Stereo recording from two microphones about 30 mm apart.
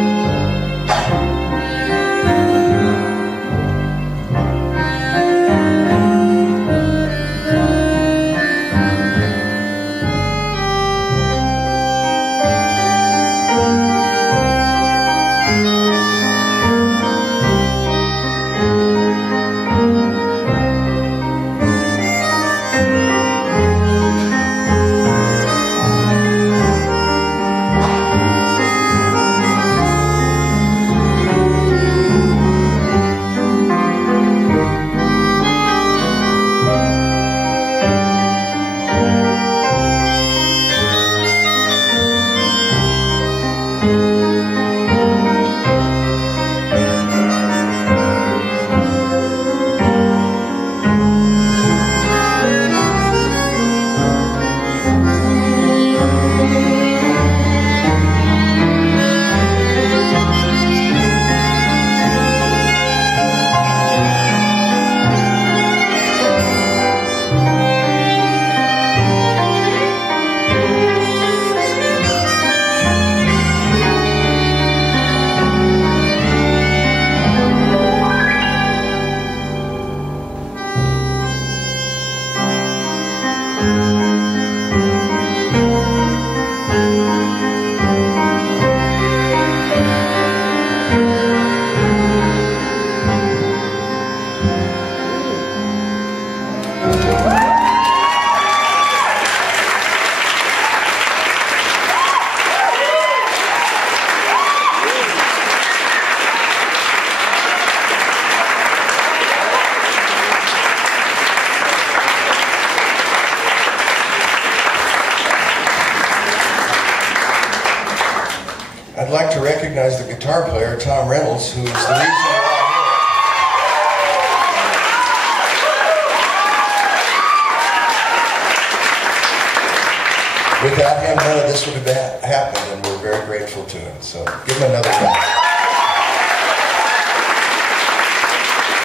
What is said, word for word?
I'd like to recognize the guitar player, Tom Reynolds, who is the reason we're all here. Without him, none of this would have happened, and we're very grateful to him. So give him another round.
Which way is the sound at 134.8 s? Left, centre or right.
Centre.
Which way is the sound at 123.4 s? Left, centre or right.
Centre.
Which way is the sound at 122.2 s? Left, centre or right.
Centre.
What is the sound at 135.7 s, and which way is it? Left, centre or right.
Applause, centre.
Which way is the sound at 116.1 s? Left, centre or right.
Centre.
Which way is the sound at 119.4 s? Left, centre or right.
Centre.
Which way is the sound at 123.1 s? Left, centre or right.
Centre.